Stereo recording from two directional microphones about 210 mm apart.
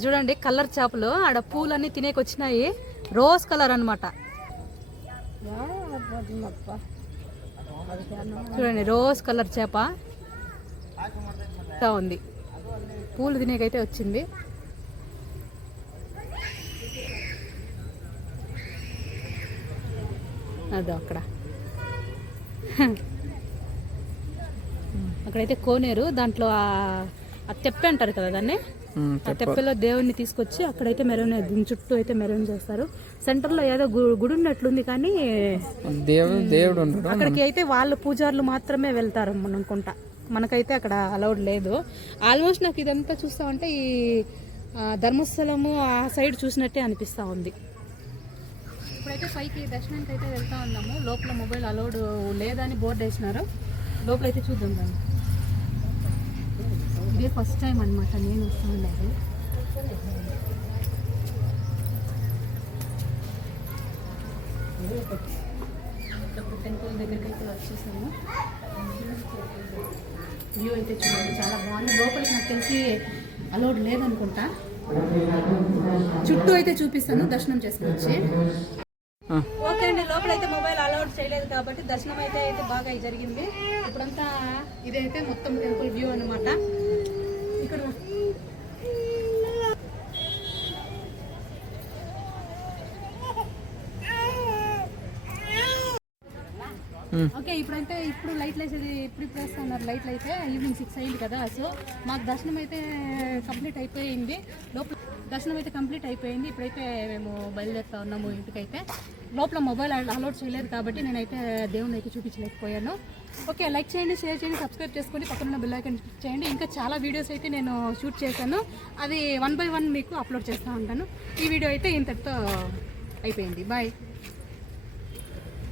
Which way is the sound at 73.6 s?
45° right (ahead or behind).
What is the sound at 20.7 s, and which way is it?
Speech, 25° left (ahead or behind).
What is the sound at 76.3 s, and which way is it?
A woman's voice, 50° right (ahead or behind).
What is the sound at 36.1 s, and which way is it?
Speech, 20° right (ahead or behind).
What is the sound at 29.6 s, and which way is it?
Speech, 25° left (ahead or behind).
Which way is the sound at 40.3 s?
15° left (ahead or behind).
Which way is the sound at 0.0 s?
20° left (ahead or behind).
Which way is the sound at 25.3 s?
25° left (ahead or behind).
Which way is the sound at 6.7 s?
25° right (ahead or behind).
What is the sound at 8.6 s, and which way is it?
Speech, 20° left (ahead or behind).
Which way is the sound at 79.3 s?
5° left (ahead or behind).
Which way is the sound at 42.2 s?
30° left (ahead or behind).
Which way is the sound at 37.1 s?
15° left (ahead or behind).